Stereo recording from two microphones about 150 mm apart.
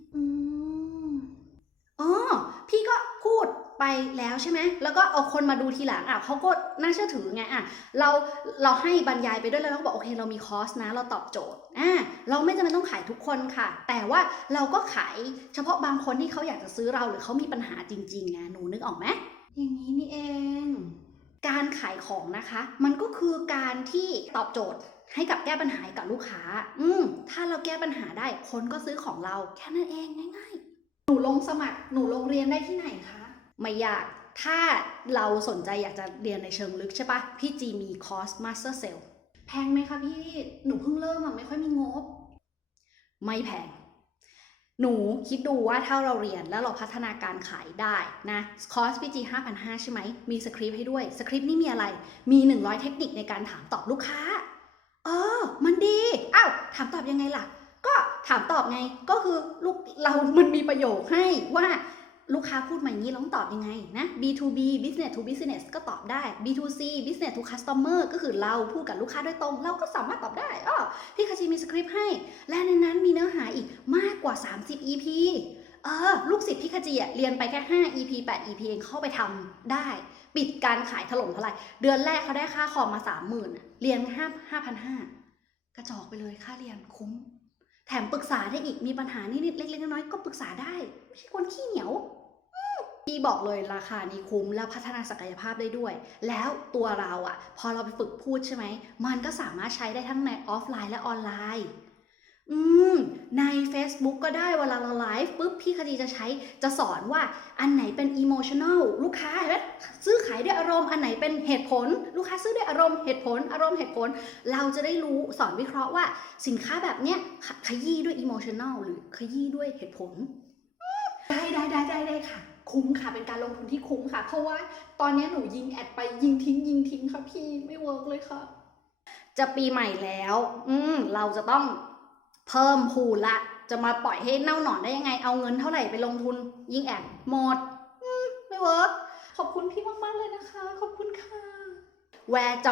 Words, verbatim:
อืมอ๋อพี่ก็พูดไปแล้วใช่ไหมแล้วก็เอาคนมาดูทีหลังอ่ะเขาก็น่าเชื่อถือไงอ่ะเราเราให้บรรยายไปด้วยแล้วเราก็บอกโอเคเรามีคอร์สนะเราตอบโจทย์อ่าเราไม่จำเป็นต้องขายทุกคนค่ะแต่ว่าเราก็ขายเฉพาะบางคนที่เขาอยากจะซื้อเราหรือเขามีปัญหาจริงๆไงหนูนึกออกไหมอย่างนี้นี่เองการขายของนะคะมันก็คือการที่ตอบโจทย์ให้กับแก้ปัญหากับลูกค้าอืมถ้าเราแก้ปัญหาได้คนก็ซื้อของเราแค่นั้นเองง่ายๆหนูลงสมัครหนูลงเรียนได้ที่ไหนคะไม่ยากถ้าเราสนใจอยากจะเรียนในเชิงลึกใช่ปะพี่จีมีคอร์ส Master Sale แพงไหมคะพี่หนูเพิ่งเริ่มอ่ะไม่ค่อยมีงบไม่แพงหนูคิดดูว่าถ้าเราเรียนแล้วเราพัฒนาการขายได้นะคอร์ส พี จี ห้าพันห้าร้อย ใช่ไหมมีสคริปต์ให้ด้วยสคริปต์นี่มีอะไรมีหนึ่งร้อยเทคนิคในการถามตอบลูกค้าเออมันดีอ้าวถามตอบยังไงล่ะก็ถามตอบไงก็คือลูกเรามันมีประโยคให้ว่าลูกค้าพูดมาอย่างนี้เราต้องตอบยังไงนะ บี ทู บี business to business ก็ตอบได้ บี ทู ซี business to customer ก็คือเราพูดกับลูกค้าโดยตรงเราก็สามารถตอบได้อ๋อพี่คาชีมีสคริปต์ให้และในนั้นมีเนื้อหาอีกมากกว่าสามสิบ อี พี เออลูกศิษย์พี่คาชีเรียนไปแค่ห้า อี พี แปด อี พี เองเข้าไปทำได้ปิดการขายถล่มทลายเดือนแรกเขาได้ค่าคอมมา สามหมื่น เรียนห้า ห้าพันห้าร้อย กระจอกไปเลยค่าเรียนคุ้มแถมปรึกษาได้อีกมีปัญหานิดๆเล็กๆน้อยๆก็ปรึกษาได้ไม่ใช่คนขี้เหนียวพี่บอกเลยราคานี้คุ้มแล้วพัฒนาศักยภาพได้ด้วยแล้วตัวเราอ่ะพอเราไปฝึกพูดใช่ไหมมันก็สามารถใช้ได้ทั้งในออฟไลน์และออนไลน์อืมใน Facebook ก็ได้เวลาเราไลฟ์ปุ๊บพี่คดีจะใช้จะสอนว่าอันไหนเป็น emotional ลูกค้าเห็นไหมซื้อขายด้วยอารมณ์อันไหนเป็นเหตุผลลูกค้าซื้อด้วยอารมณ์เหตุผลอารมณ์เหตุผลเราจะได้รู้สอนวิเคราะห์ว่าสินค้าแบบเนี้ยขยี้ด้วย emotional หรือขยี้ด้วยเหตุผลได้ได้ได้ได้ได้ค่ะคุ้มค่ะเป็นการลงทุนที่คุ้มค่ะเพราะว่าตอนนี้หนูยิงแอดไปยิงทิ้งยิงทิ้งค่ะพี่ไม่เวิร์กเลยค่ะจะปีใหม่แล้วอืมเราจะต้องเพิ่มพูนละจะมาปล่อยให้เน่าหนอนได้ยังไงเอาเงินเท่าไหร่ไปลงทุนยิงแอดหมดอืมไม่เวิร์กขอบคุณพี่มากๆเลยนะคะขอบคุณค่ะแวร์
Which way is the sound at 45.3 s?
15° left (ahead or behind).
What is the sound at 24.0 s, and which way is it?
A woman's voice, 10° left (ahead or behind).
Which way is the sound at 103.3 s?
15° left (ahead or behind).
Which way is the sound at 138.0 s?
5° left (ahead or behind).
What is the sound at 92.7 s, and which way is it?
A woman's voice, 5° left (ahead or behind).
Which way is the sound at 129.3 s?
10° left (ahead or behind).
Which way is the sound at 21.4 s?
15° left (ahead or behind).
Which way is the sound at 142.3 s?
10° left (ahead or behind).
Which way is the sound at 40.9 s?
10° left (ahead or behind).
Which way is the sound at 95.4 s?
10° left (ahead or behind).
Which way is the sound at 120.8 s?
Centre (ahead or behind).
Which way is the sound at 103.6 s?
5° left (ahead or behind).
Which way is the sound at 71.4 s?
15° left (ahead or behind).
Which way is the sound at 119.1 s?
15° left (ahead or behind).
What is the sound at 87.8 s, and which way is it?
A woman's voice, 5° left (ahead or behind).